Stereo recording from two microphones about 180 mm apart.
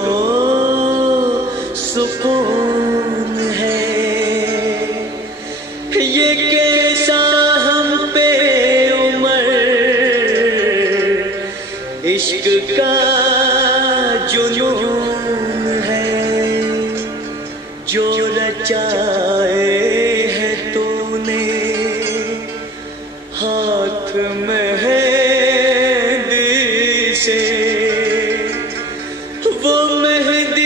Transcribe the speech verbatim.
सुकून है ये कैसा हम पे उमर इश्क का जुनून है जो रचाए है तूने हाथ मेहंदी से वो मेहंदी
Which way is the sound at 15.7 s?
15° right (ahead or behind).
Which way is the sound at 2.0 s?
20° right (ahead or behind).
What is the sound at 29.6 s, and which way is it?
Music, 20° right (ahead or behind).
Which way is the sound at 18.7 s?
30° right (ahead or behind).